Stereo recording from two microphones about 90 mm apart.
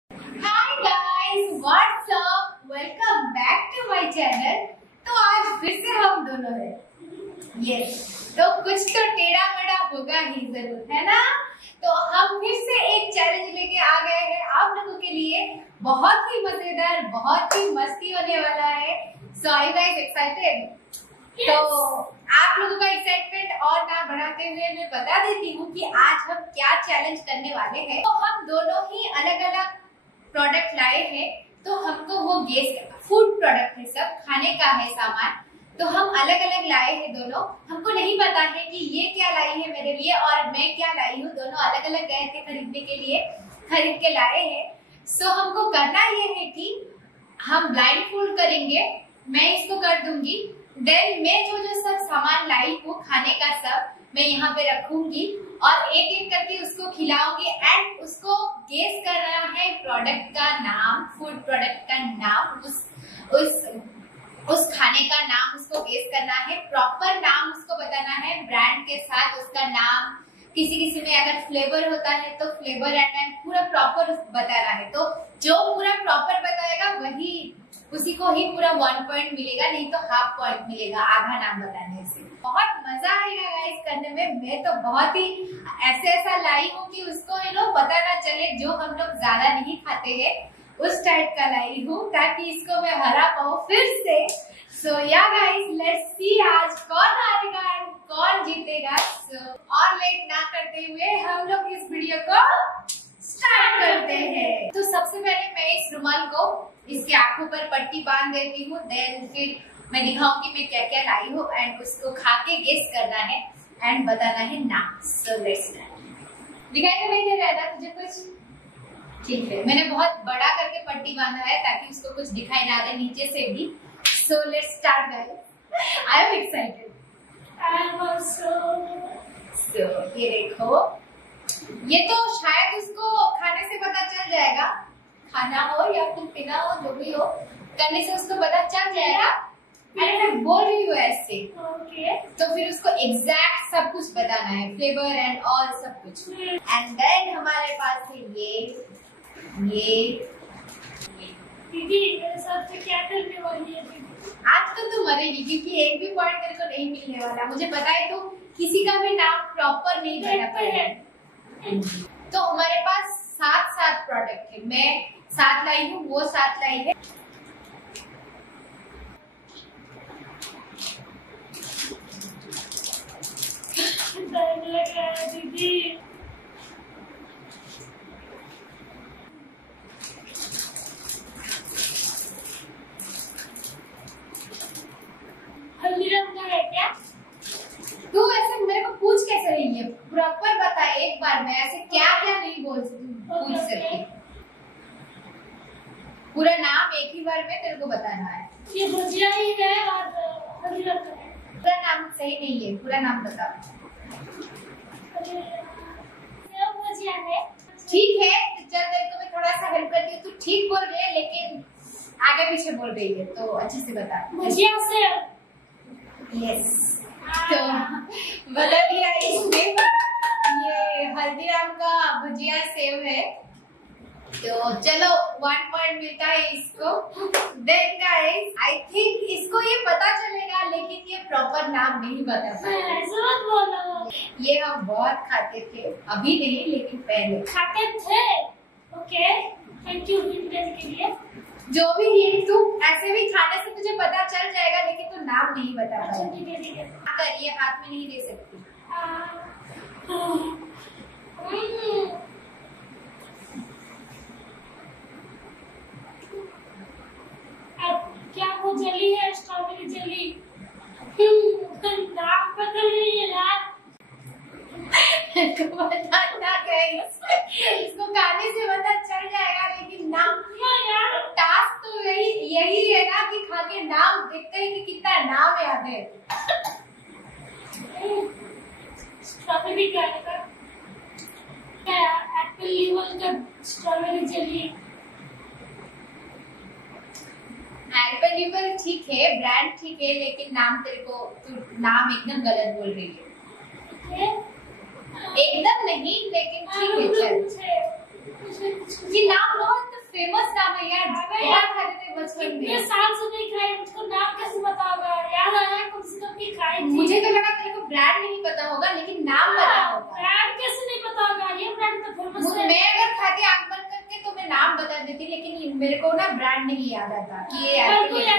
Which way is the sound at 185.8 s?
15° left (ahead or behind).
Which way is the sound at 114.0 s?
15° right (ahead or behind).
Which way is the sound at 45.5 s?
20° right (ahead or behind).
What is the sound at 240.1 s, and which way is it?
Speech, 15° left (ahead or behind).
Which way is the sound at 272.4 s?
20° right (ahead or behind).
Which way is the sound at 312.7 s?
15° right (ahead or behind).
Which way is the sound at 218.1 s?
15° right (ahead or behind).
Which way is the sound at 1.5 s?
20° right (ahead or behind).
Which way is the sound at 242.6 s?
15° right (ahead or behind).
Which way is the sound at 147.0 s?
20° right (ahead or behind).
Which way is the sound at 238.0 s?
20° left (ahead or behind).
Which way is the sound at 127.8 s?
15° left (ahead or behind).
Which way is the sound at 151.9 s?
15° left (ahead or behind).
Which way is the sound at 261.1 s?
15° left (ahead or behind).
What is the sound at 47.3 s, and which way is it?
A woman's voice, 15° right (ahead or behind).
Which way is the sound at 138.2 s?
20° right (ahead or behind).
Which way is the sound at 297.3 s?
20° left (ahead or behind).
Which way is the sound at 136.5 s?
20° right (ahead or behind).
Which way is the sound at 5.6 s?
20° right (ahead or behind).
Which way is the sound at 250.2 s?
20° left (ahead or behind).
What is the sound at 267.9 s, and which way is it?
Hands, 15° right (ahead or behind).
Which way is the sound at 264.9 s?
20° right (ahead or behind).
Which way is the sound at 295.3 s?
20° right (ahead or behind).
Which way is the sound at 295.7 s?
15° right (ahead or behind).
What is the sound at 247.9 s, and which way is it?
A woman's voice, 20° right (ahead or behind).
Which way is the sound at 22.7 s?
20° right (ahead or behind).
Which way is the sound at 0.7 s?
15° right (ahead or behind).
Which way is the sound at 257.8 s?
15° right (ahead or behind).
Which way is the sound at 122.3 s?
20° right (ahead or behind).